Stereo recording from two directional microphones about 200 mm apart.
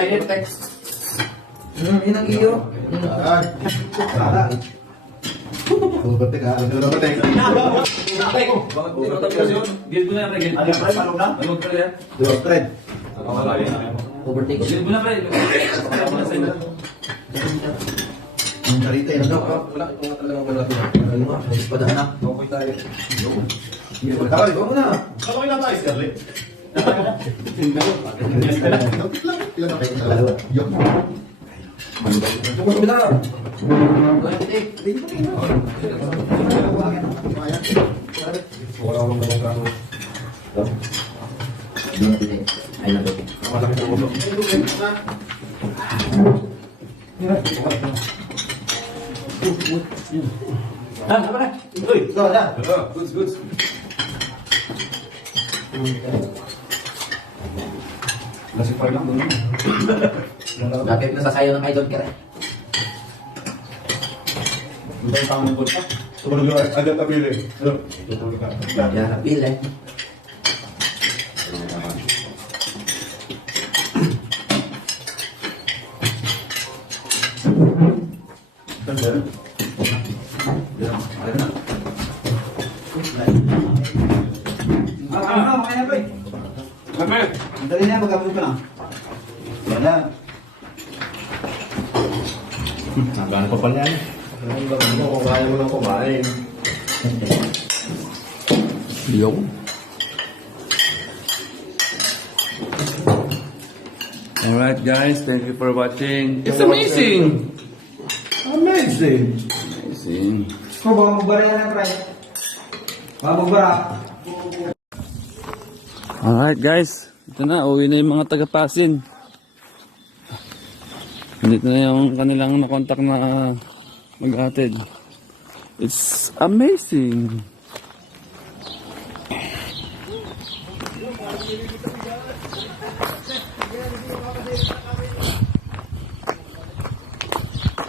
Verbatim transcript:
Hmm, yun ang iyo. Ay. Oh, batik ah. Ano ba batik? Batik. Gilid mo na pre. Ano pre? Malog na? Malog pre yan. Dos pre. Overtake. Gilid mo na pre. Ang karita yun daw. Wala. Ito nga talagang wala. Ano nga? Padahan na. Okay tayo. Kawali, huwag mo na. Kawali na tayo, Scarly. Ilan na kayo? Dalawa. Yok. Tunggu sebentar. Ah, apa dah? Oi, dah dah. Good, good. Nasi fry lang dulu. Bakit nasasayaw ng idol kira? Hindi tayo ng bulta. Sumunod yung agad na pili. Agad na pili. Ah, makanya ba eh? Bakit? Dali na, magkabot ka na. Wala. Hanggang pa pala yan. Hanggang mo, kung kaya mo lang kumain. Yung. Alright guys, thank you for watching. It's amazing! Amazing! Amazing. So, baka magbara yan ang try. Baka magbara. Alright guys, ito na, uwi na yung mga taga-Pasin. Nandito na yung kanilang nakontak na mag-atid. It's amazing.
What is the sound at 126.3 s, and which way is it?
Speech, 10° left (ahead or behind).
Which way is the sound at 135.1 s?
25° right (ahead or behind).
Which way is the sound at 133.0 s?
10° right (ahead or behind).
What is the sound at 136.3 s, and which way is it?
Walk, 15° right (ahead or behind).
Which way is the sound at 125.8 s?
25° left (ahead or behind).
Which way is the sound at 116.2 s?
15° left (ahead or behind).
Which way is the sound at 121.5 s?
30° left (ahead or behind).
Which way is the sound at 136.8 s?
10° right (ahead or behind).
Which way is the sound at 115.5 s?
Centre (ahead or behind).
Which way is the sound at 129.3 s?
40° left (ahead or behind).